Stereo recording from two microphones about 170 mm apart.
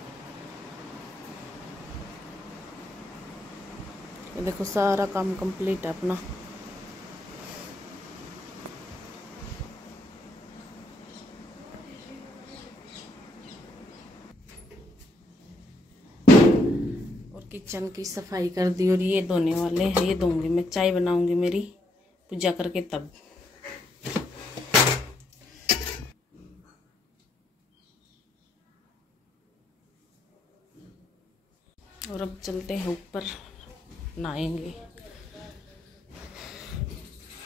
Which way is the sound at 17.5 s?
15° right (ahead or behind).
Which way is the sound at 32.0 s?
5° left (ahead or behind).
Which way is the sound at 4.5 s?
15° right (ahead or behind).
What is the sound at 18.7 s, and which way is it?
Speech, 15° right (ahead or behind).